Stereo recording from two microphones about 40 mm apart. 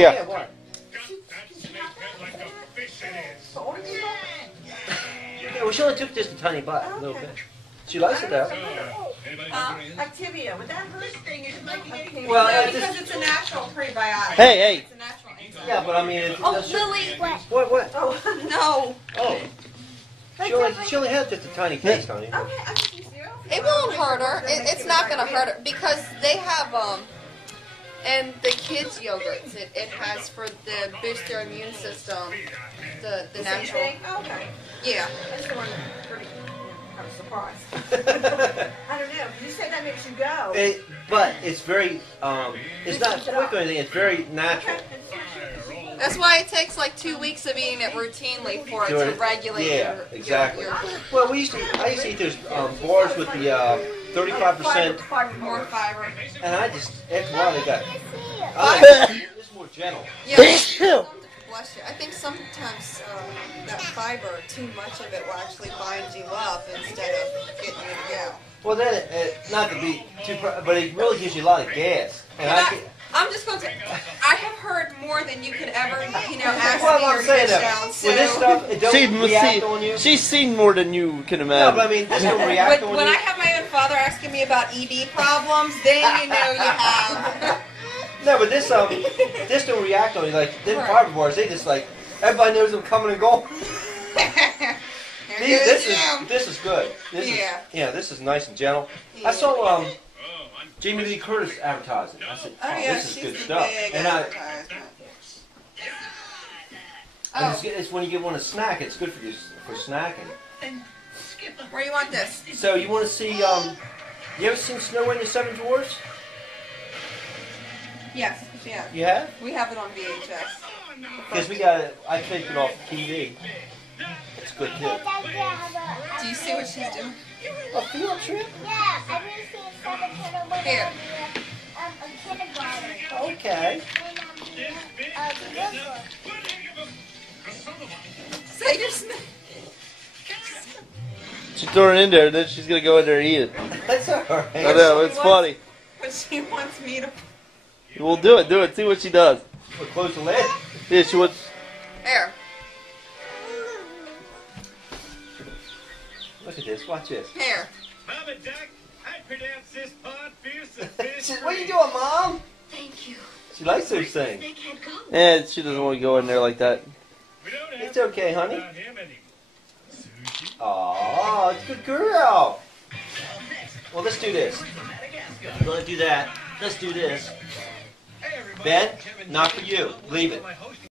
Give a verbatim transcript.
Yeah. Yeah, we should have took just a tiny bite, a little bit. She likes it though. Uh, Activia, would that hurt? Okay. Well, no, because just, it's a natural prebiotic. Hey, hey. It's a natural enzyme. Yeah, but I mean, it's, oh, Lily. What? What? What? Oh, no. Oh. She only, she only had just a tiny taste on it. Okay, I can use you. It won't hurt her. It, it's not going to hurt her because they have um, and the kids' yogurts. It it has for the boost their immune system. The the natural. Okay. Yeah. That's the one that's pretty. I'm surprised. I don't know. You say that makes you go. It, but it's very. Um, it's not quick or anything. It's very natural. That's why it takes like two weeks of eating it routinely for it to regulate yeah, your, exactly. your, your... Well, we used to, I used to eat those um, bars with the uh, thirty-five percent more fiber. And I just, after a while they got, I like it's more gentle. Yeah, bless you. I think sometimes uh, that fiber, too much of it will actually bind you up instead of getting you to go. Well, then, it, it, not to be too, but it really gives you a lot of gas. And I, I I'm just going to. I have heard more than you could ever, you know, ask well, me or dish out. So. With this stuff, it don't seen, react see, on you. She's seen more than you can imagine. No, but I mean, this don't react but on when you. When I have my own father asking me about E D problems, then you know you have. No, but this um, this don't react on you like them right. fiber bars. They just like everybody knows them coming and going. These, this is this is good. This yeah. Is, yeah, this is nice and gentle. Yeah. I saw um. Jamie Lee Curtis advertising. I said, oh, oh yeah, this is good stuff. And I, oh. it's, it's when you get one a snack, it's good for you for snacking. Where you want this? So you want to see, um, you ever seen Snow White and the Seven Dwarfs? Yes, yeah. You have? We have it on V H S. Because we got it, I taped it off T V. It's good too. Do you see what she's doing? A field trip? Yeah, I've been seeing Seven Turtle Here. Um, a kindergarten. Okay. And, um, uh, Say your snake. She threw it in there, and then she's going to go in there and eat it. That's alright. I know, it's funny. But she wants me to... We'll do it, do it. See what she does. We'll close the lid? Yeah, she wants... There. Look at this. Watch this. Here. Mama Duck, I pronounce this pod fierce and fish. What are you doing, Mom? Thank you. She likes those things. Yeah, she doesn't want to go in there like that. It's okay, honey. Aww, it's a good girl. Well, let's do this. We're going to do that. Let's do this. Ben, not for you. Leave it.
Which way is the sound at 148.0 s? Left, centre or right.
Centre.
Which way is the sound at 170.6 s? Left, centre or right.
Centre.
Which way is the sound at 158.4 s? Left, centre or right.
Left.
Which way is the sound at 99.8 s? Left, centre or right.
Centre.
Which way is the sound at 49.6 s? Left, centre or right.
Right.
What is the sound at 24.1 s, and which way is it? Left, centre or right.
A woman's voice, centre.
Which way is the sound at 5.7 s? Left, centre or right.
Right.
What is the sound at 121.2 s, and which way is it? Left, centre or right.
A child's voice, right.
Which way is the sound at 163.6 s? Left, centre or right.
Right.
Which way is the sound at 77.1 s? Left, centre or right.
Centre.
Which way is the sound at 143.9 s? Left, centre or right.
Right.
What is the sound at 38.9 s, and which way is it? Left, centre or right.
A woman's voice, left.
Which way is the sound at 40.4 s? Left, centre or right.
Right.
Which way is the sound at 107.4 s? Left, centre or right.
Right.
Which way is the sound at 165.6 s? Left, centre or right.
Centre.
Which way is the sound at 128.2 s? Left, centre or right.
Right.